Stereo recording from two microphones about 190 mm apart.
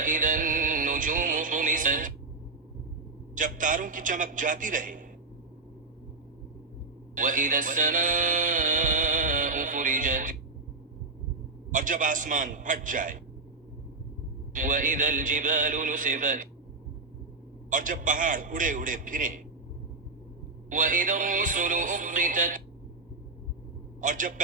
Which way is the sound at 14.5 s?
45° right (ahead or behind).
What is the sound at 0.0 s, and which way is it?
Music, 45° right (ahead or behind).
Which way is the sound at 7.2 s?
45° right (ahead or behind).